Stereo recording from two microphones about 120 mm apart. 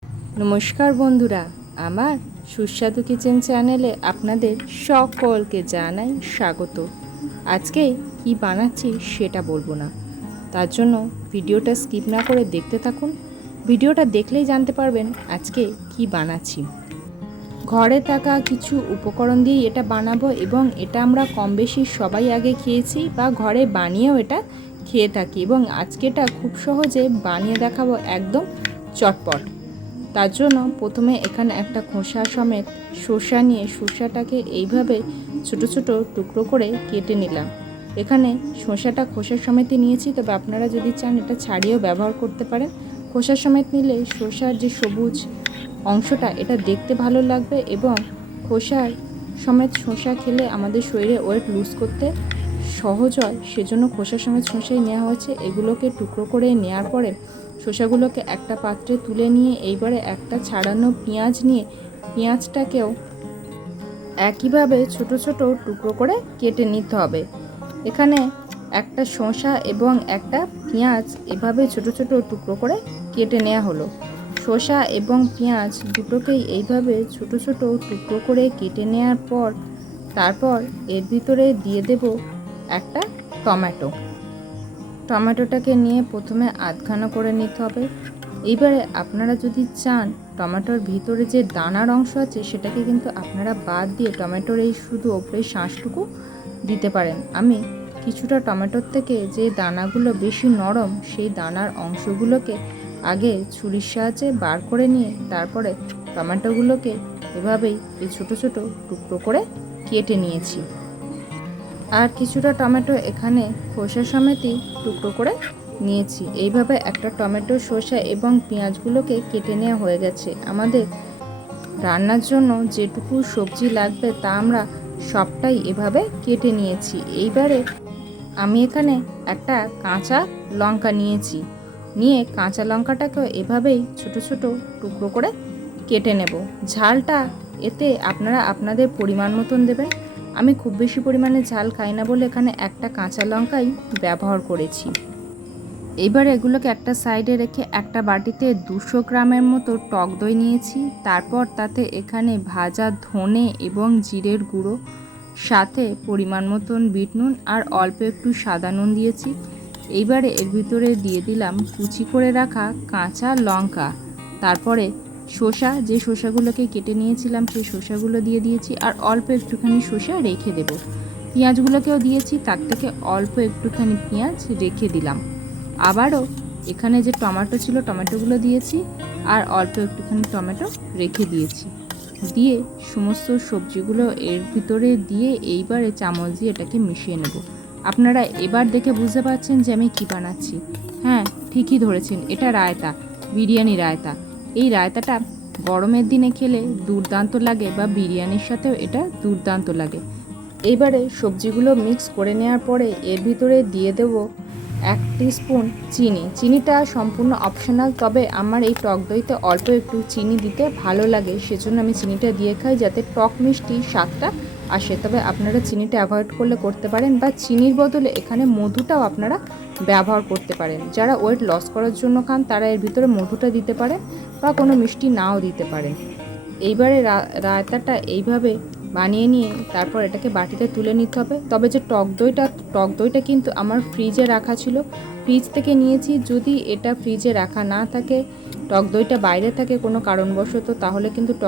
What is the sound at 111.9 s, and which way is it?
Speech, 35° right (ahead or behind).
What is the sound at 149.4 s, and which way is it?
Music, 20° right (ahead or behind).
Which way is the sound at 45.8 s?
35° right (ahead or behind).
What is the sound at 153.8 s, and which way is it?
Speech, 25° right (ahead or behind).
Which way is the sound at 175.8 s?
40° right (ahead or behind).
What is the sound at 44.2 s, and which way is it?
A woman's voice, 40° right (ahead or behind).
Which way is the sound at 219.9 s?
40° right (ahead or behind).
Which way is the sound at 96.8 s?
40° right (ahead or behind).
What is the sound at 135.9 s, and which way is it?
A woman's voice, 35° right (ahead or behind).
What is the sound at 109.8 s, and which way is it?
Speech, 35° right (ahead or behind).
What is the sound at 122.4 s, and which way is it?
A woman's voice, 20° right (ahead or behind).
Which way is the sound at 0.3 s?
45° right (ahead or behind).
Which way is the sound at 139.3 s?
20° right (ahead or behind).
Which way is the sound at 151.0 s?
30° right (ahead or behind).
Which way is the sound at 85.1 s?
30° right (ahead or behind).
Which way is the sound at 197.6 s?
40° right (ahead or behind).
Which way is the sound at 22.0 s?
45° right (ahead or behind).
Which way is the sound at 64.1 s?
40° right (ahead or behind).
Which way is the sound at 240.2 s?
30° right (ahead or behind).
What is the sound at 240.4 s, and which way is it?
A woman's voice, 45° right (ahead or behind).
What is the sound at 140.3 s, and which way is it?
A woman's voice, 30° right (ahead or behind).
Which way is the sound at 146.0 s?
35° right (ahead or behind).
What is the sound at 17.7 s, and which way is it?
Speech, 45° right (ahead or behind).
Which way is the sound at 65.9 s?
35° right (ahead or behind).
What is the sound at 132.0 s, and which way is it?
A woman's voice, 35° right (ahead or behind).